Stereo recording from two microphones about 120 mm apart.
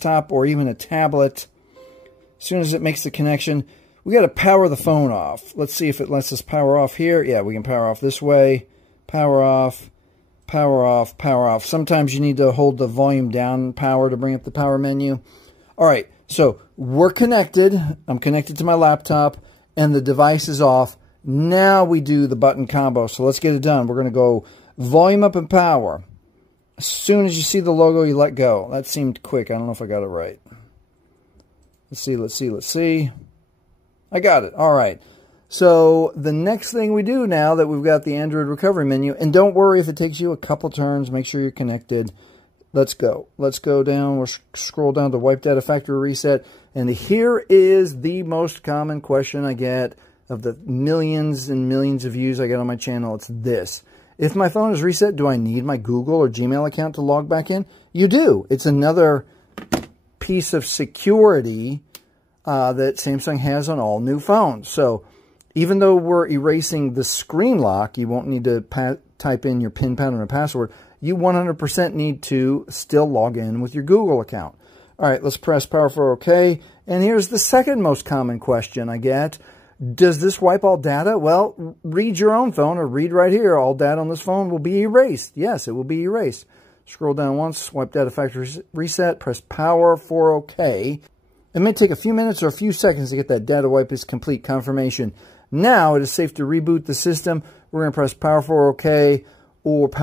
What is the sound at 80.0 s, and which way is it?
Speech, 20° left (ahead or behind).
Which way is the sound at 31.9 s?
50° left (ahead or behind).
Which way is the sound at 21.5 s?
30° left (ahead or behind).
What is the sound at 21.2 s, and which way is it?
Speech, 15° left (ahead or behind).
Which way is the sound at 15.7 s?
70° left (ahead or behind).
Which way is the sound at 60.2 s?
20° left (ahead or behind).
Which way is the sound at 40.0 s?
40° left (ahead or behind).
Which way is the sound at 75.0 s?
45° left (ahead or behind).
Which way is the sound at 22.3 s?
55° left (ahead or behind).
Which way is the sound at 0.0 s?
70° left (ahead or behind).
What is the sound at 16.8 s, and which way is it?
Speech, 40° left (ahead or behind).